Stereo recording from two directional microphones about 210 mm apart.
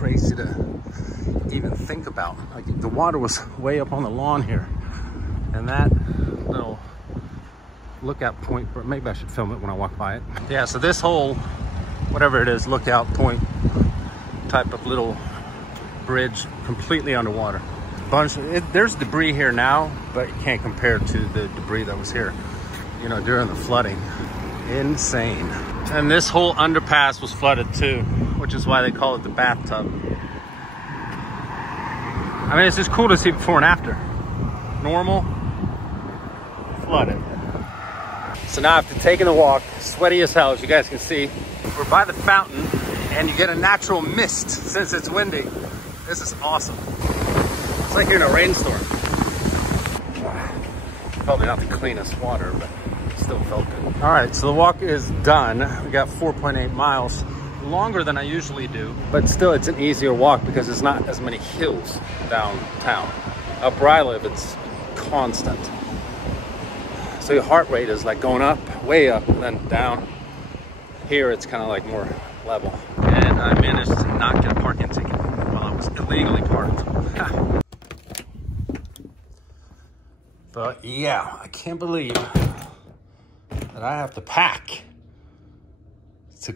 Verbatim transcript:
crazy to even think about. Like, the water was way up on the lawn here, and that little lookout point, or maybe I should film it when I walk by it. Yeah, so this whole, whatever it is, lookout point type of little bridge, completely underwater. Bunch of, it, there's debris here now, but you can't compare to the debris that was here, you know, during the flooding. Insane. And this whole underpass was flooded too, which is why they call it the bathtub. I mean, it's just cool to see before and after. Normal, flooded. So now after taking a walk, sweaty as hell, as you guys can see, we're by the fountain and you get a natural mist since it's windy. This is awesome. It's like you're in a rainstorm. Probably not the cleanest water, but still felt good. All right, so the walk is done. We got four point eight miles, longer than I usually do, but still it's an easier walk because there's not as many hills downtown. Up where I live, it's constant. So your heart rate is like going up, way up, and then down. Here it's kind of like more level. And I managed to not get a parking ticket while I was illegally parked. But yeah, I can't believe that I have to pack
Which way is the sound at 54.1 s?
10° left (ahead or behind).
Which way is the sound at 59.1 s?
10° right (ahead or behind).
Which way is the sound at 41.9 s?
10° left (ahead or behind).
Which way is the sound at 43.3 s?
15° left (ahead or behind).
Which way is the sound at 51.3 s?
5° right (ahead or behind).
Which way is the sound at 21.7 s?
10° left (ahead or behind).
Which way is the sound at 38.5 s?
Centre (ahead or behind).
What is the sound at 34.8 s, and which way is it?
Speech, 5° left (ahead or behind).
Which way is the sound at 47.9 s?
10° right (ahead or behind).